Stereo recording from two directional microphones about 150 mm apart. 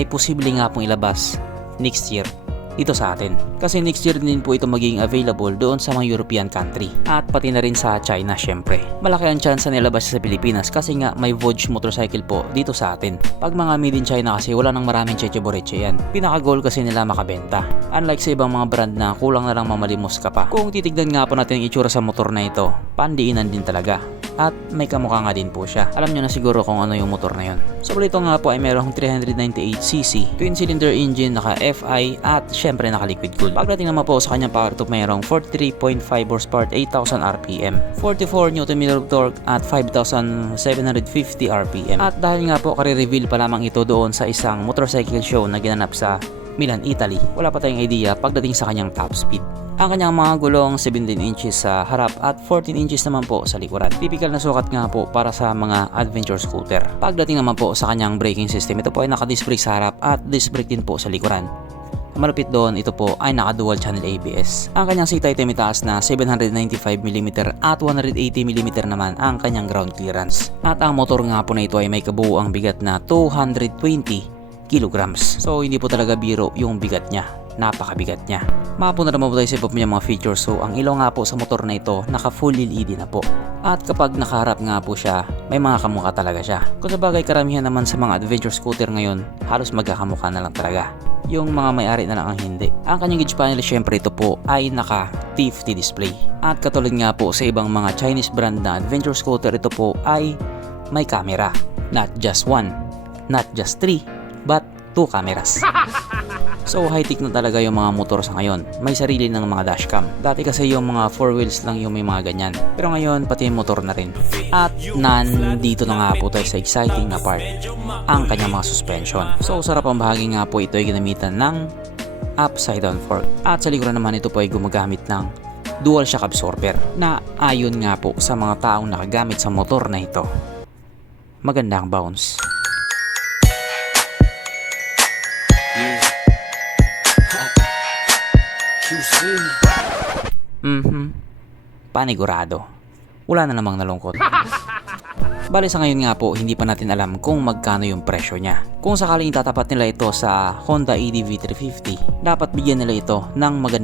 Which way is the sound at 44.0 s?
35° right (ahead or behind).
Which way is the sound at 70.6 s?
45° right (ahead or behind).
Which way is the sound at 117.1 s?
45° right (ahead or behind).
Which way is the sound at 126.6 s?
45° right (ahead or behind).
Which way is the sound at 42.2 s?
30° right (ahead or behind).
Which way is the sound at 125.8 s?
25° right (ahead or behind).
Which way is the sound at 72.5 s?
50° right (ahead or behind).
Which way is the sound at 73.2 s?
35° right (ahead or behind).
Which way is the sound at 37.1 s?
30° right (ahead or behind).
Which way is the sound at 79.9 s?
40° right (ahead or behind).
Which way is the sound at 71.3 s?
45° right (ahead or behind).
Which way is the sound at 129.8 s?
40° right (ahead or behind).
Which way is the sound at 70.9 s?
30° right (ahead or behind).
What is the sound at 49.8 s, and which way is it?
Speech, 45° right (ahead or behind).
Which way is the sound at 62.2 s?
35° right (ahead or behind).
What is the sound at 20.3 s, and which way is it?
A man's voice, 40° right (ahead or behind).